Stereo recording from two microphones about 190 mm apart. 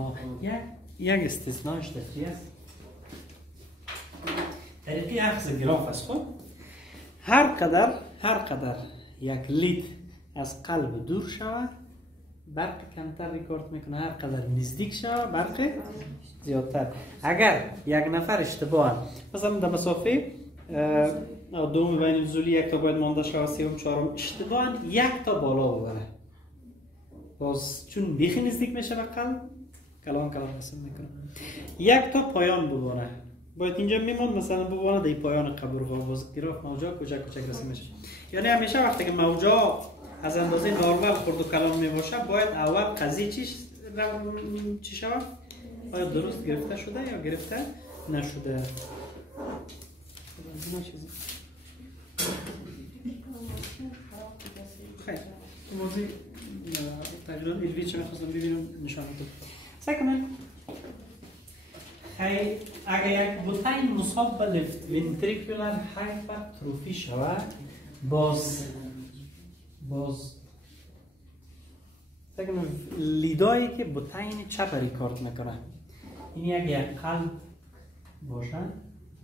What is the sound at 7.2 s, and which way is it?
A man's voice, 10° left (ahead or behind).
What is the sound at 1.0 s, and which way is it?
Speech, 55° left (ahead or behind).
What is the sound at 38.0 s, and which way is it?
Speech, 55° left (ahead or behind).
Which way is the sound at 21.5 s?
35° left (ahead or behind).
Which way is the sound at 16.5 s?
5° left (ahead or behind).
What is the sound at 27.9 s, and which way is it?
A man's voice, 50° left (ahead or behind).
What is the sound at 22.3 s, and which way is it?
A man's voice, 50° left (ahead or behind).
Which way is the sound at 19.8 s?
5° left (ahead or behind).